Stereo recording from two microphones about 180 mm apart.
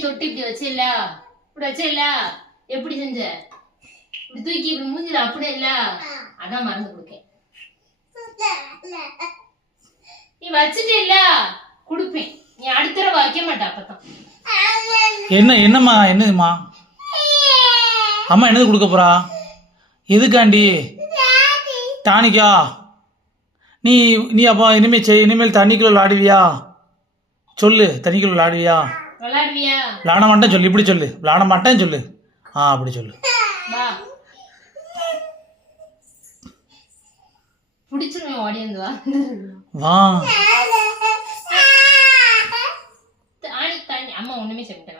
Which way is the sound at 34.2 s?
15° right (ahead or behind).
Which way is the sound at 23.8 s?
25° right (ahead or behind).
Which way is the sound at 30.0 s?
25° right (ahead or behind).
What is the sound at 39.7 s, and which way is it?
Speech, 25° right (ahead or behind).